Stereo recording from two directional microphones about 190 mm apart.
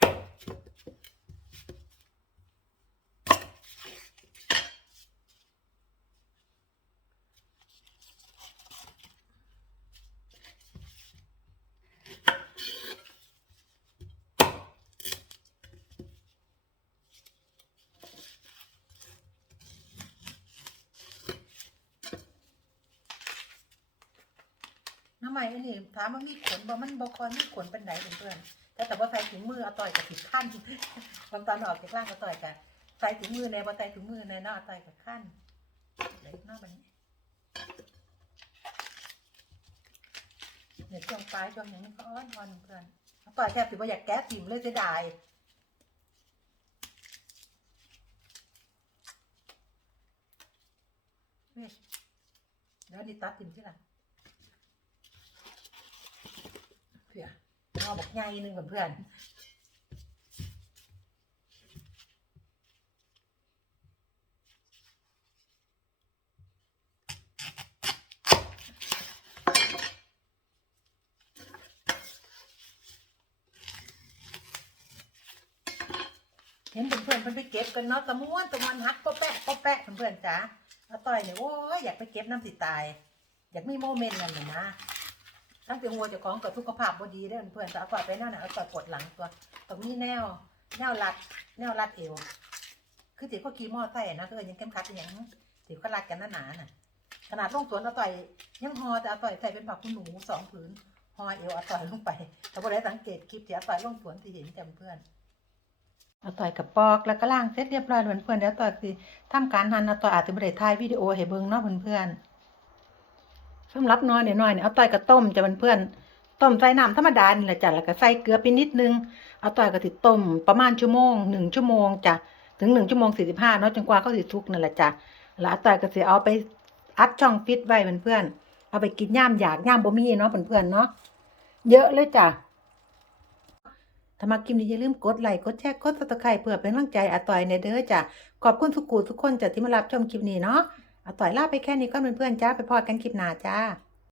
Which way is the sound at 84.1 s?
10° right (ahead or behind).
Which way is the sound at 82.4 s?
15° right (ahead or behind).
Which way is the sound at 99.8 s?
5° right (ahead or behind).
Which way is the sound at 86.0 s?
15° right (ahead or behind).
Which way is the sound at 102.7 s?
15° right (ahead or behind).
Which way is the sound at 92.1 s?
Centre (ahead or behind).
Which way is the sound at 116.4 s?
5° left (ahead or behind).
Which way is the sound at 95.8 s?
15° right (ahead or behind).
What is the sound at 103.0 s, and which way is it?
Speech, 20° right (ahead or behind).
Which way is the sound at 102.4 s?
5° right (ahead or behind).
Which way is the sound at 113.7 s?
10° right (ahead or behind).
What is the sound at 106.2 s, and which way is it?
Speech, 10° right (ahead or behind).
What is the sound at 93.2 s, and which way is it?
Speech, 20° right (ahead or behind).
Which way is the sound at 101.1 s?
15° right (ahead or behind).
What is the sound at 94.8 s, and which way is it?
Speech, centre (ahead or behind).